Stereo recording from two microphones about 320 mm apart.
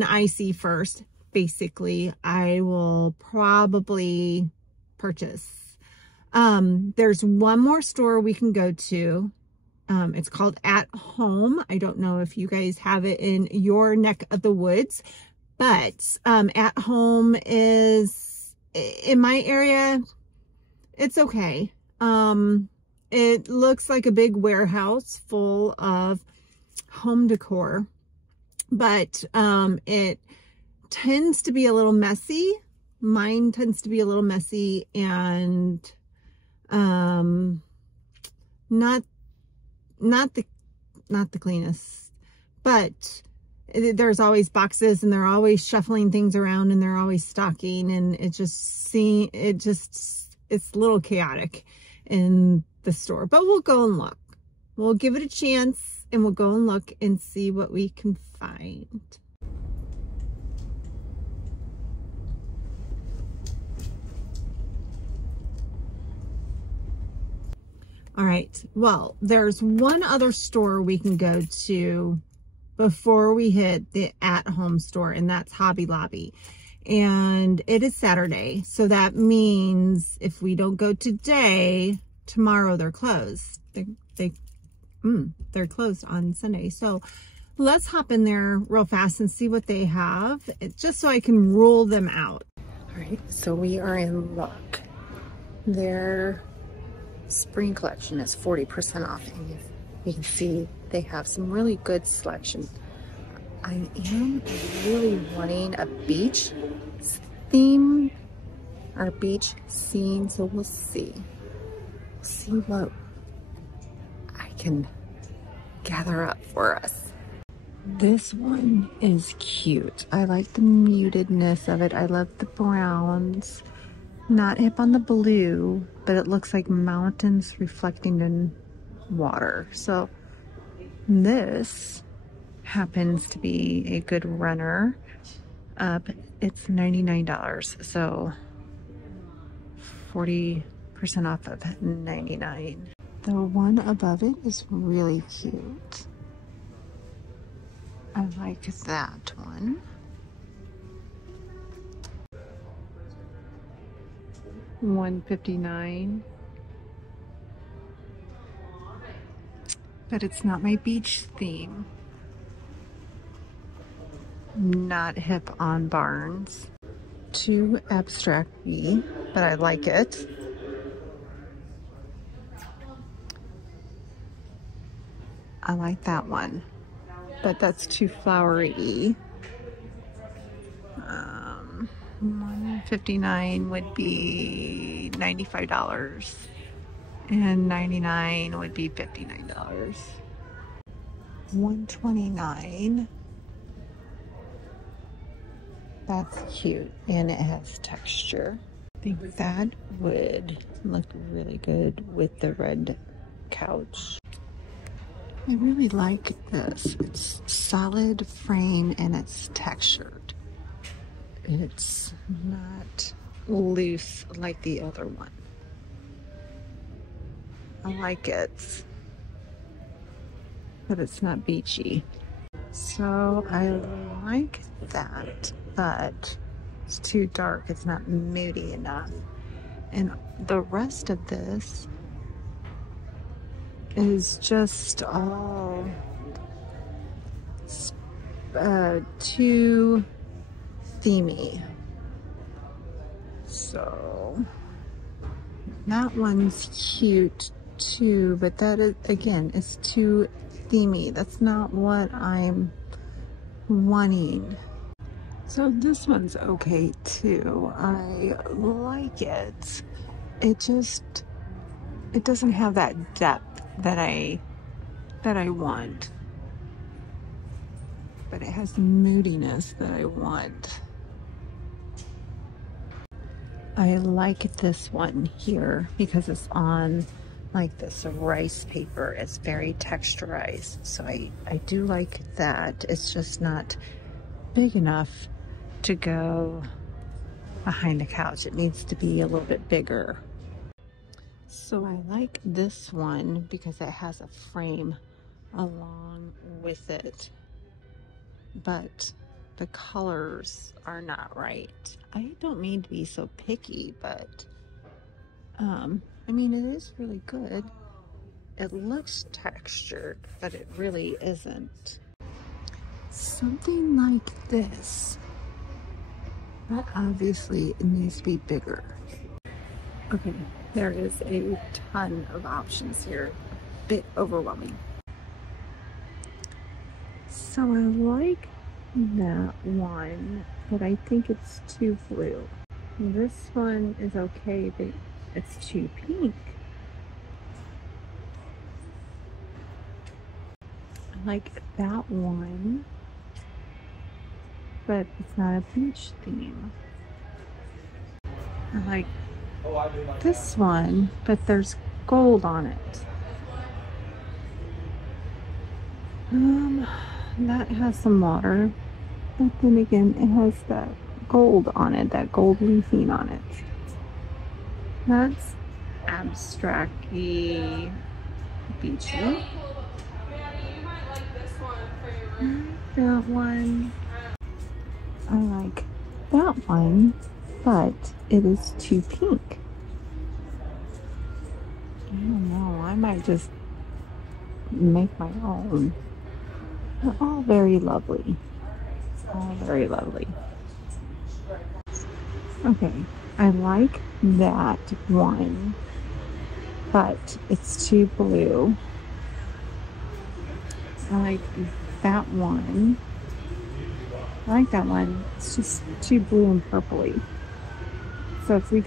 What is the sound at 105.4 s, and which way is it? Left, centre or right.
Speech, centre.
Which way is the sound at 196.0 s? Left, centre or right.
Centre.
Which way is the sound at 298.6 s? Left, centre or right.
Centre.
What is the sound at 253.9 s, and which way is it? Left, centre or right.
A woman's voice, centre.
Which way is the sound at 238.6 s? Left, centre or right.
Centre.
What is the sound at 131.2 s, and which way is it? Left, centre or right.
A woman's voice, centre.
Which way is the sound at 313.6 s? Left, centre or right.
Centre.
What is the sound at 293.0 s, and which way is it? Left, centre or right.
Speech, centre.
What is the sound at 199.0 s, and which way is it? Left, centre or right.
Speech, centre.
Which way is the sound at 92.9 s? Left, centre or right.
Centre.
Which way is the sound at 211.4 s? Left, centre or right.
Centre.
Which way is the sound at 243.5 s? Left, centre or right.
Centre.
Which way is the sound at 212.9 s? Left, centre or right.
Centre.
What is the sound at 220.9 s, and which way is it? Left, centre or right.
Speech, centre.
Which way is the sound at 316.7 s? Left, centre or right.
Centre.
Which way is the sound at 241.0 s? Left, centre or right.
Centre.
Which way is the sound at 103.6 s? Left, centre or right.
Centre.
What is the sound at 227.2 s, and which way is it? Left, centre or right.
A woman's voice, centre.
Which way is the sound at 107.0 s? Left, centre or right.
Centre.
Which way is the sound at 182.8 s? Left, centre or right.
Centre.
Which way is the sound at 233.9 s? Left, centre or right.
Centre.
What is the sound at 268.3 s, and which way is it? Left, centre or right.
A woman's voice, centre.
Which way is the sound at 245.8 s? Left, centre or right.
Centre.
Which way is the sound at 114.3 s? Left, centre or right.
Centre.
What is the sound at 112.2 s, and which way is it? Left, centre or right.
Speech, centre.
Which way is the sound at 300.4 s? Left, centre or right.
Centre.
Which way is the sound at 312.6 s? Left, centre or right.
Centre.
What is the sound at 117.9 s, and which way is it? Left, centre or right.
A woman's voice, centre.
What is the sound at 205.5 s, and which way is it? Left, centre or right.
Speech, centre.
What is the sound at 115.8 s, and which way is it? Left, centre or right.
Speech, centre.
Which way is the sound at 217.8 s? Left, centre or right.
Centre.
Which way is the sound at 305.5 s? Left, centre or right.
Centre.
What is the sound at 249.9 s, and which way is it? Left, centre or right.
A woman's voice, centre.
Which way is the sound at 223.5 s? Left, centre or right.
Centre.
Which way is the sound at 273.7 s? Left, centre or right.
Centre.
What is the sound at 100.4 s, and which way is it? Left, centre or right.
Speech, centre.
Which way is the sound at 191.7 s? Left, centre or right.
Centre.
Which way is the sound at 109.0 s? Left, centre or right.
Centre.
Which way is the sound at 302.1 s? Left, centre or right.
Centre.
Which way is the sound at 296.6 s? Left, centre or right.
Centre.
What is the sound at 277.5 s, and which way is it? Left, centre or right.
Speech, centre.